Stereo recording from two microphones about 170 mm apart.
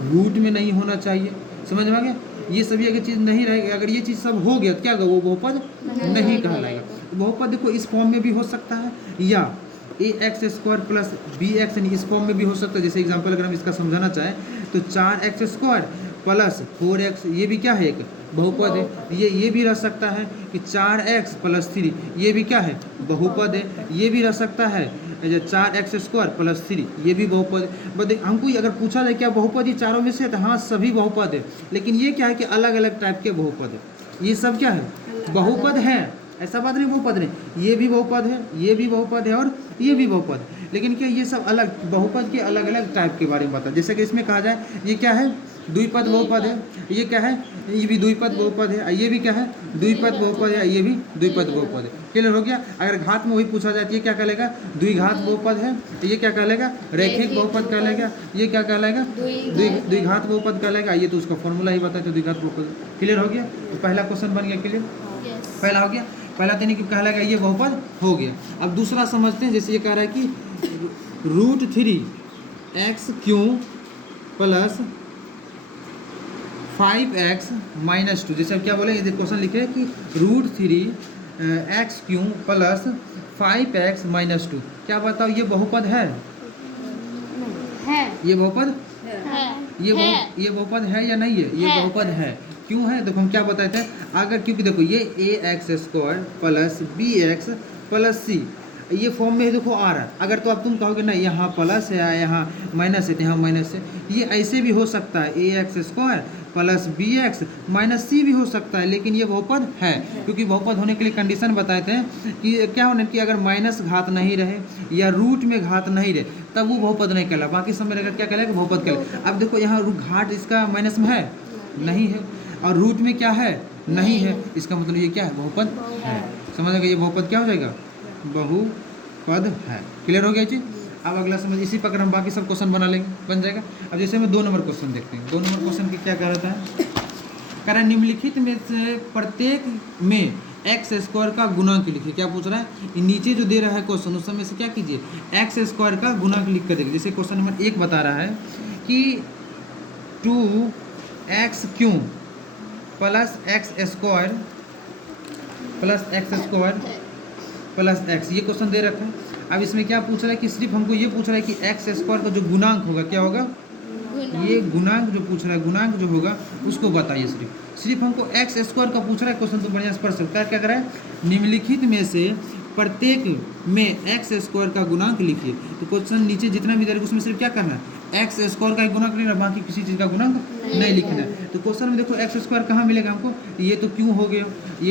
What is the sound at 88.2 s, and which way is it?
Speech, 60° right (ahead or behind).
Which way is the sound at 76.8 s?
50° right (ahead or behind).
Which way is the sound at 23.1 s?
65° right (ahead or behind).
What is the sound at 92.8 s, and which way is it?
A man's voice, 60° right (ahead or behind).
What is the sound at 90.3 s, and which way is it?
Speech, 60° right (ahead or behind).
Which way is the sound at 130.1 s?
65° right (ahead or behind).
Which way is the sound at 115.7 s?
65° right (ahead or behind).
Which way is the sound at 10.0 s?
65° right (ahead or behind).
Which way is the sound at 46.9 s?
65° right (ahead or behind).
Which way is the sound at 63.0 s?
65° right (ahead or behind).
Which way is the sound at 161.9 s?
60° right (ahead or behind).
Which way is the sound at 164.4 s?
60° right (ahead or behind).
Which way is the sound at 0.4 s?
70° right (ahead or behind).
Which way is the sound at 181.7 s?
55° right (ahead or behind).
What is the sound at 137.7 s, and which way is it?
Speech, 45° right (ahead or behind).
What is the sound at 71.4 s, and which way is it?
Speech, 50° right (ahead or behind).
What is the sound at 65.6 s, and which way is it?
A man's voice, 60° right (ahead or behind).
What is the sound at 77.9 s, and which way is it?
A man's voice, 70° right (ahead or behind).